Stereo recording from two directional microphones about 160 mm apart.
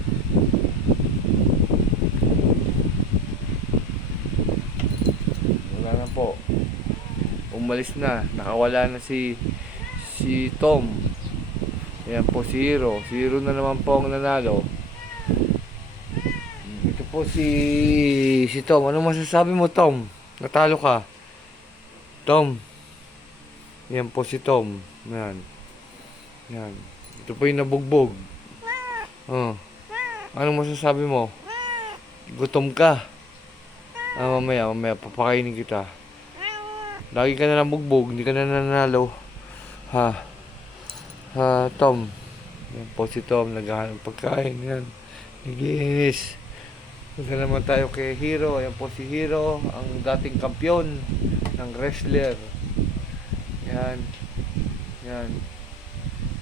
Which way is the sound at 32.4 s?
Centre (ahead or behind).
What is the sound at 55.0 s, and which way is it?
Speech, 5° left (ahead or behind).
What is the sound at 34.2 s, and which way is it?
Speech, centre (ahead or behind).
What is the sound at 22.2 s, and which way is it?
Speech, 5° left (ahead or behind).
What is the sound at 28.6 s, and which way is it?
Cat, 15° right (ahead or behind).